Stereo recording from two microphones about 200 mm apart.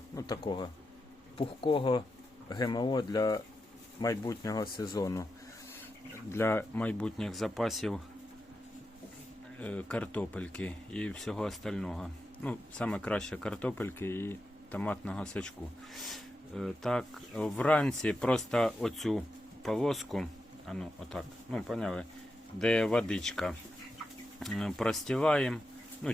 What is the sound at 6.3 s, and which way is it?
Speech, 10° left (ahead or behind).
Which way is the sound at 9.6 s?
5° left (ahead or behind).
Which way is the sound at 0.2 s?
20° left (ahead or behind).